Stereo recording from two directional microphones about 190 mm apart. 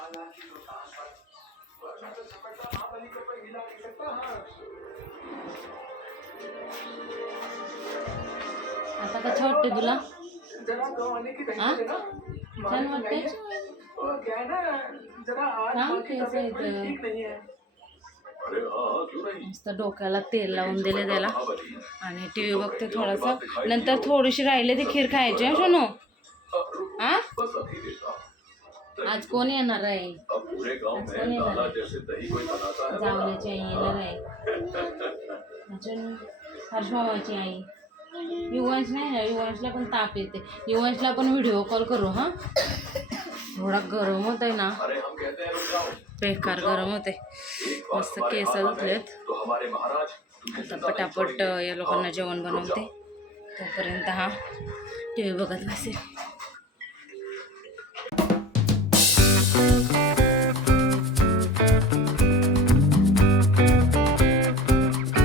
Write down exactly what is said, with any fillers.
आता कसं वाटते तुला? छान वाटते? मस्त डोक्याला तेल लावून दिले त्याला आणि टी व्ही बघते थोडासा. नंतर थोडीशी राहिले ती खीर खायची आहे सोनू. हा आज कोण येणार आहे? आज कोण येणार आहे? जावल्याची आई येणार आहे. अजून हर्षमामाची आई. युवंश नाही ना, युवंशला पण ताप येते. युवंशला पण व्हिडिओ कॉल करू. हा थोडा गरम होत आहे ना, बेकार गरम होते. मस्त केस धुतलेत. आता पटापट या लोकांना जेवण बनवते. तोपर्यंत हा टी व्ही बघत बसेल.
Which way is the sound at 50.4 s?
5° right (ahead or behind).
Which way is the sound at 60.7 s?
Centre (ahead or behind).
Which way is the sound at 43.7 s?
15° right (ahead or behind).